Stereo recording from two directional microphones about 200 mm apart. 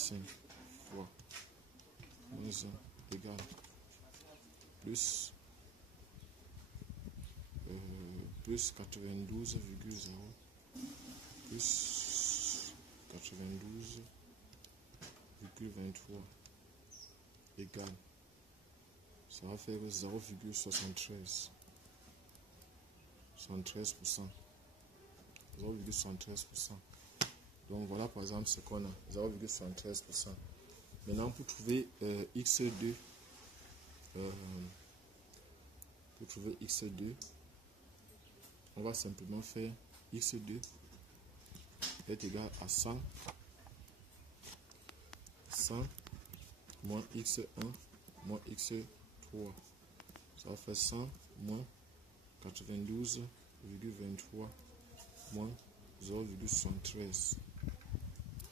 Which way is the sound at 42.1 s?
30° right (ahead or behind).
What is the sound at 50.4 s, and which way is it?
Speech, 25° right (ahead or behind).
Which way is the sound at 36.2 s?
25° right (ahead or behind).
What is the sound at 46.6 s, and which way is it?
Speech, 25° right (ahead or behind).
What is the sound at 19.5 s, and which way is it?
Speech, 30° right (ahead or behind).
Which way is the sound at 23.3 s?
30° right (ahead or behind).